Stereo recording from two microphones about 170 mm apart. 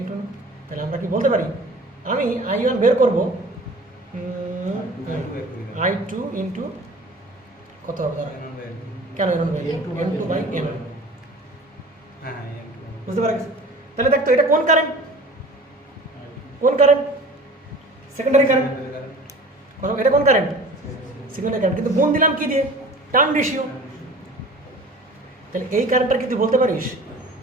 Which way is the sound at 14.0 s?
50° right (ahead or behind).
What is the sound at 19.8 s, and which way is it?
A man's voice, 55° right (ahead or behind).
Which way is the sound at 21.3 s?
55° right (ahead or behind).